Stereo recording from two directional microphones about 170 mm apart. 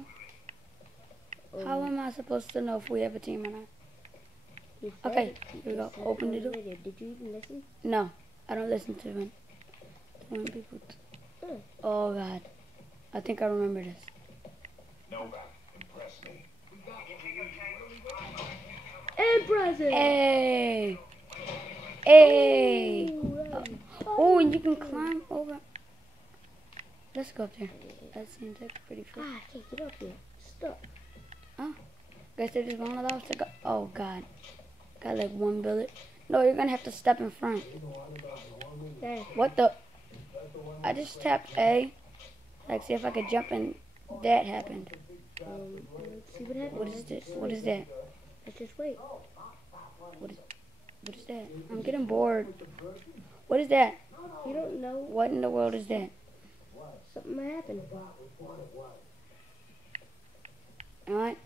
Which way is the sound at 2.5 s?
5° right (ahead or behind).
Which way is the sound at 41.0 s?
10° right (ahead or behind).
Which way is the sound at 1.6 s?
5° right (ahead or behind).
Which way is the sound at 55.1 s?
5° right (ahead or behind).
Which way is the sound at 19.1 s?
5° left (ahead or behind).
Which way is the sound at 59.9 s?
40° right (ahead or behind).